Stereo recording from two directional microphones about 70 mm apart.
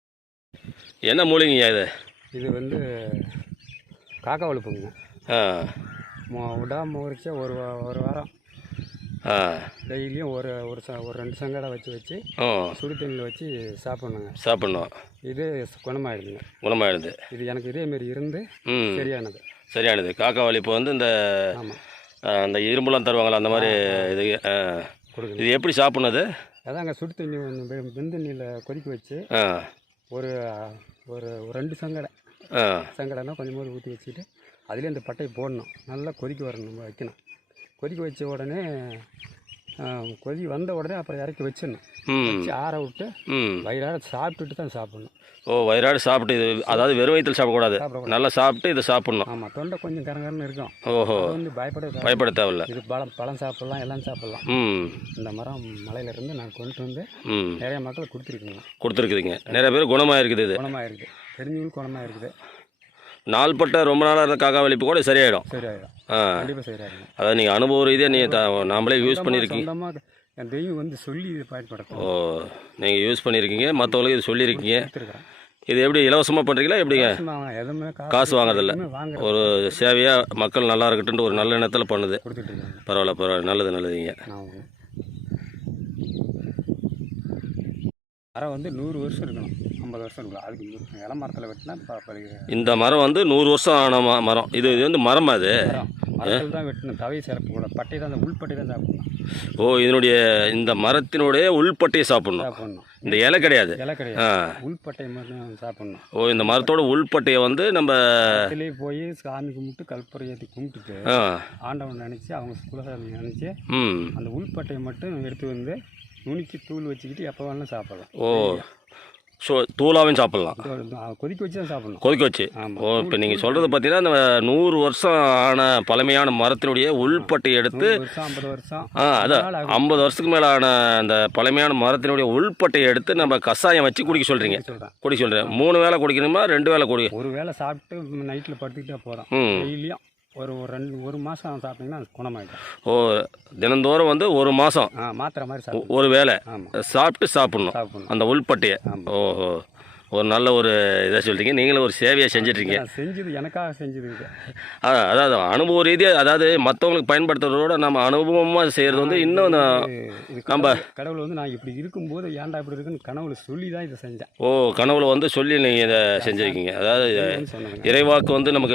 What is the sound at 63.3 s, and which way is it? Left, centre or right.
A man's voice, centre.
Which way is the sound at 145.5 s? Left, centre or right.
Centre.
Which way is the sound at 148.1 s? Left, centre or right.
Right.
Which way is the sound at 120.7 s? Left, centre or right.
Right.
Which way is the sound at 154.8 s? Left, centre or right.
Centre.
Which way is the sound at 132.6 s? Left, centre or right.
Centre.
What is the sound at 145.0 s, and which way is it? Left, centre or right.
Speech, right.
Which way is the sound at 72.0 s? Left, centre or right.
Centre.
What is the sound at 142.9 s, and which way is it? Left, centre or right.
Speech, centre.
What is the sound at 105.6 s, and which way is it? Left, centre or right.
Speech, centre.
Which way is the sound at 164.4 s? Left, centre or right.
Centre.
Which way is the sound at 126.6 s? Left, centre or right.
Centre.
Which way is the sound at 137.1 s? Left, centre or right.
Right.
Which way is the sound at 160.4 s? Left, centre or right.
Centre.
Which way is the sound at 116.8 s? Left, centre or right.
Centre.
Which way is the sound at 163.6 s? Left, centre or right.
Right.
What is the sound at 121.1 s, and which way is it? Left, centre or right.
Speech, centre.